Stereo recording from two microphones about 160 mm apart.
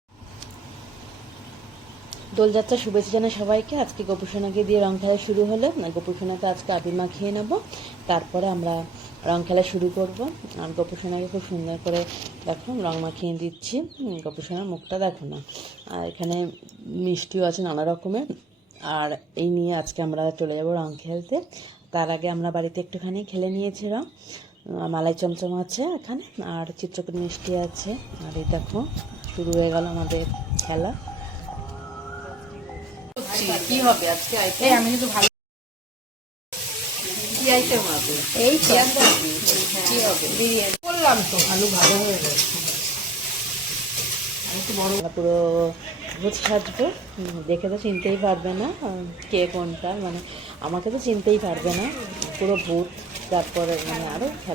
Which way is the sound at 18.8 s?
30° right (ahead or behind).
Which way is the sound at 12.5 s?
35° right (ahead or behind).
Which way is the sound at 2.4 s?
30° right (ahead or behind).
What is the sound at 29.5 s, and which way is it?
Speech, 25° right (ahead or behind).